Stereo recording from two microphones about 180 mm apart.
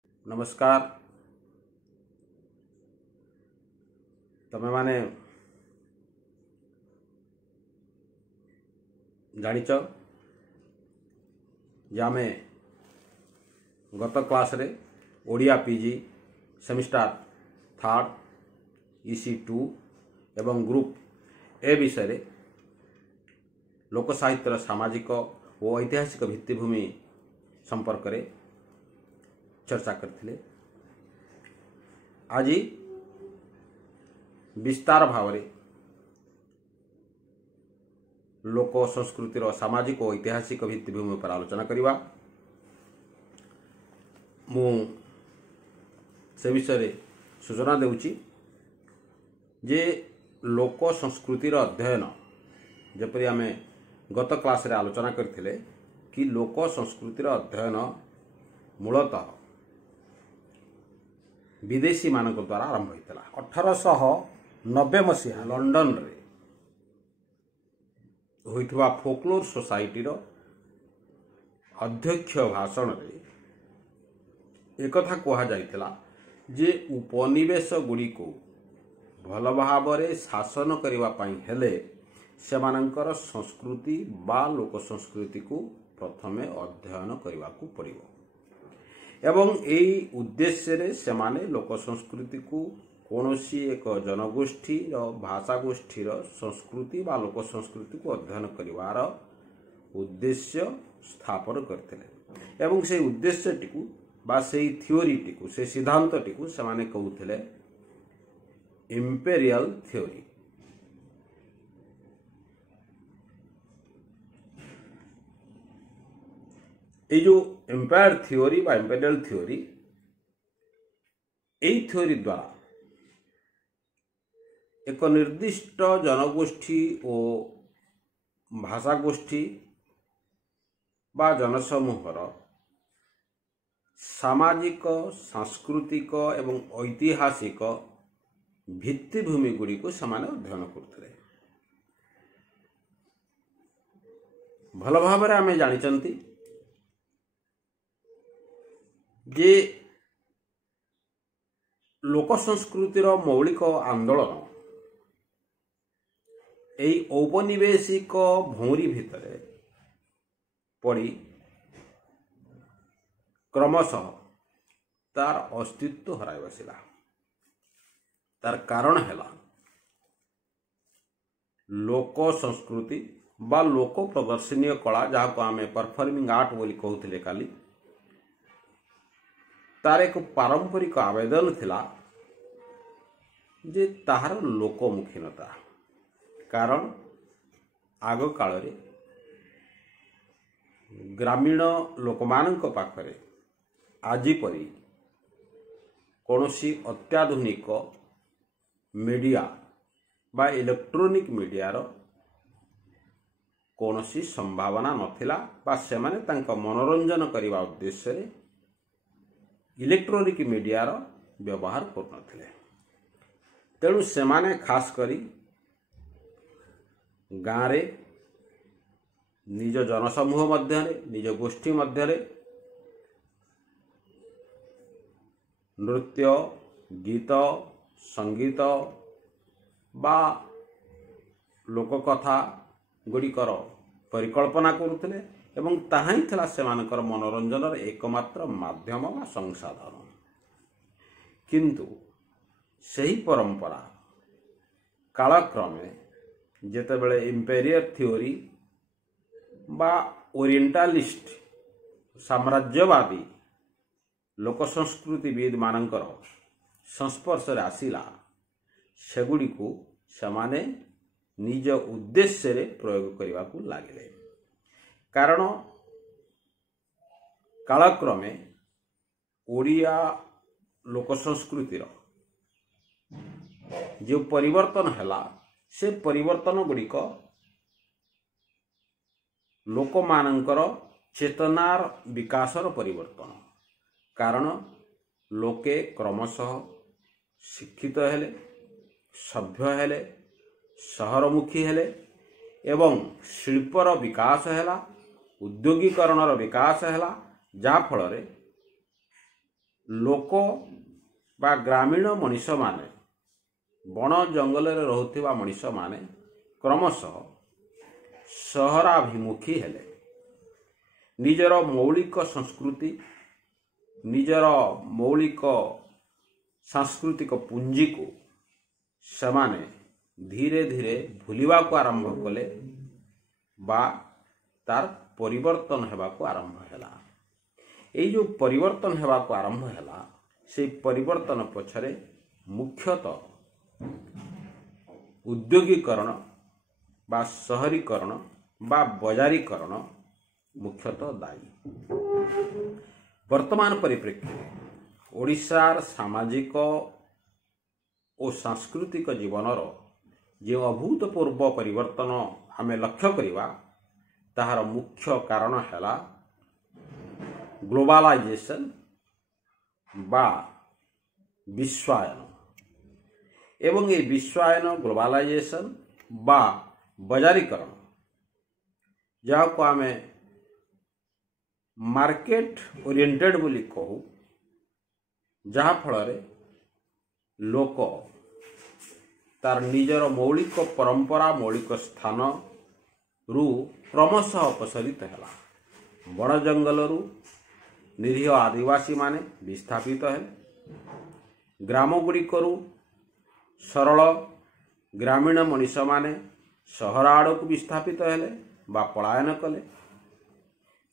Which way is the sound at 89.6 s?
15° left (ahead or behind).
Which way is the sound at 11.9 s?
15° left (ahead or behind).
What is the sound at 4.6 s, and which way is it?
Speech, 15° left (ahead or behind).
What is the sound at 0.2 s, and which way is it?
Speech, 15° left (ahead or behind).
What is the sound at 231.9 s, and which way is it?
Speech, 15° left (ahead or behind).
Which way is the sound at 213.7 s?
15° left (ahead or behind).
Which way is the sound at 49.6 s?
15° left (ahead or behind).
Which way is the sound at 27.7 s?
15° left (ahead or behind).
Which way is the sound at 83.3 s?
15° left (ahead or behind).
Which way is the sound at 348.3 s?
10° left (ahead or behind).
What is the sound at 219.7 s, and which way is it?
Speech, 15° left (ahead or behind).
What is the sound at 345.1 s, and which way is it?
A man's voice, 15° left (ahead or behind).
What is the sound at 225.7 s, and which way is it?
Speech, 15° left (ahead or behind).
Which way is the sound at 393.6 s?
10° left (ahead or behind).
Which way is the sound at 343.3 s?
15° left (ahead or behind).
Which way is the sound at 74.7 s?
10° left (ahead or behind).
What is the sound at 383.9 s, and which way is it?
Speech, 15° left (ahead or behind).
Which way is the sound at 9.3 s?
15° left (ahead or behind).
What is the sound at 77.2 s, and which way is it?
Speech, 15° left (ahead or behind).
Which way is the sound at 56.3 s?
10° left (ahead or behind).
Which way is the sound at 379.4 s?
15° left (ahead or behind).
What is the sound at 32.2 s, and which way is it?
A man's voice, 15° left (ahead or behind).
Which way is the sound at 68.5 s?
15° left (ahead or behind).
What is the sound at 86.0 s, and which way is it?
Speech, 15° left (ahead or behind).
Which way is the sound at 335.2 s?
10° left (ahead or behind).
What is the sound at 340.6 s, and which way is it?
A man's voice, 10° left (ahead or behind).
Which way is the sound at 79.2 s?
10° left (ahead or behind).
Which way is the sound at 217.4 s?
15° left (ahead or behind).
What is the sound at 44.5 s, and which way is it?
Speech, 20° left (ahead or behind).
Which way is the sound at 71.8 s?
10° left (ahead or behind).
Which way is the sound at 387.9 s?
15° left (ahead or behind).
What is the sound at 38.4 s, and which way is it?
Speech, 15° left (ahead or behind).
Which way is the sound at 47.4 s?
15° left (ahead or behind).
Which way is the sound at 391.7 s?
10° left (ahead or behind).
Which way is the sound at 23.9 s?
15° left (ahead or behind).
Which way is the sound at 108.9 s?
15° left (ahead or behind).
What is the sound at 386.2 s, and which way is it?
Speech, 10° left (ahead or behind).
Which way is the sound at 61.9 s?
15° left (ahead or behind).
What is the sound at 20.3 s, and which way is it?
Speech, 15° left (ahead or behind).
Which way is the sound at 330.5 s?
15° left (ahead or behind).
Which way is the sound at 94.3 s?
15° left (ahead or behind).